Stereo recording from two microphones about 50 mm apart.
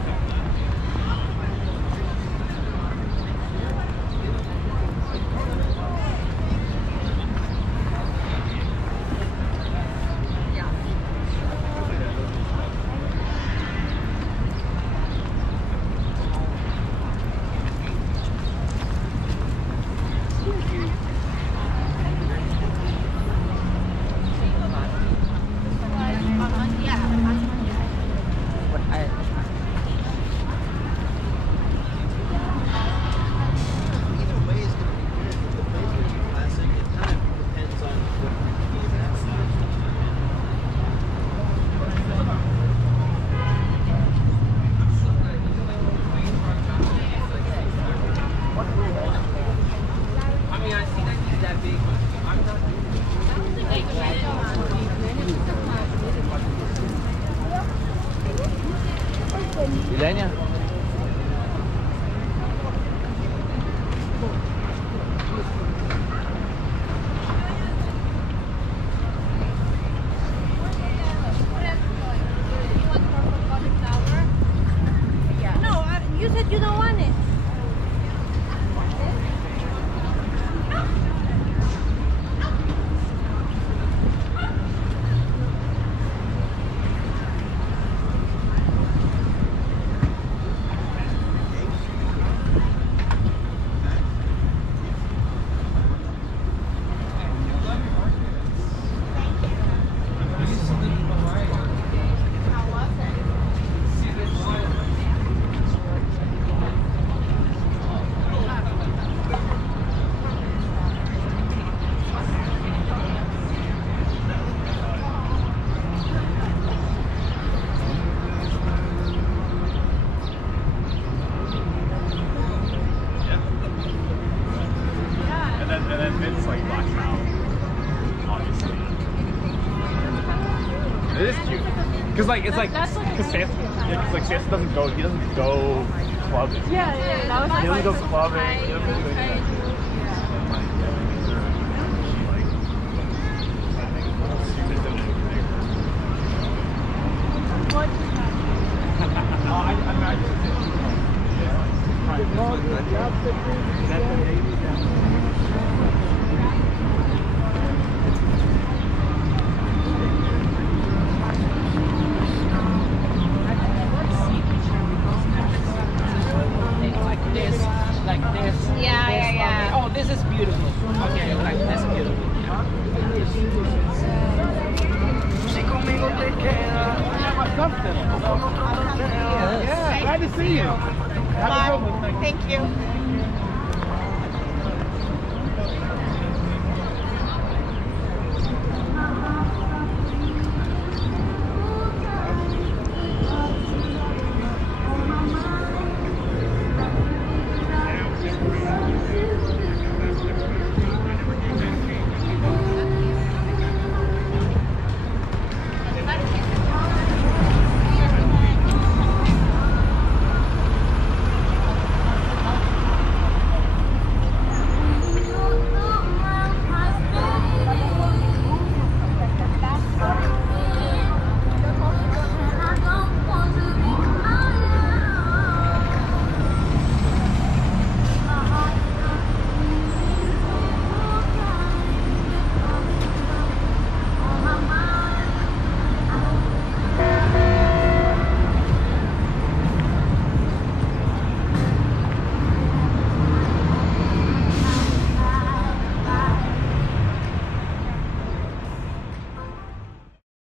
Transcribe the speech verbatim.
Bilanya. No, you said you don't want it. It's like black cow, obviously. It is cute, cause like it's like, cause Santa, yeah, cause like Santa doesn't go, he doesn't go clubbing. Yeah, yeah, that was he doesn't go clubbing. He doesn't do any of that shit. Yeah, yeah, yeah. Oh, this is beautiful. Okay, like that's beautiful. Yeah. Yeah, glad to see you. Have a good one. Thank you.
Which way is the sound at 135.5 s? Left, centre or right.
Right.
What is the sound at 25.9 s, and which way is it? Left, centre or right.
Vehicle, centre.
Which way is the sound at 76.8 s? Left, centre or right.
Centre.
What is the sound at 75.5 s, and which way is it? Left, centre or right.
Vehicle, right.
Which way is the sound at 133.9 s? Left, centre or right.
Right.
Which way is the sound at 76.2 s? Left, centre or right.
Right.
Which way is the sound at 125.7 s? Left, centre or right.
Centre.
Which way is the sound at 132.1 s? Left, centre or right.
Centre.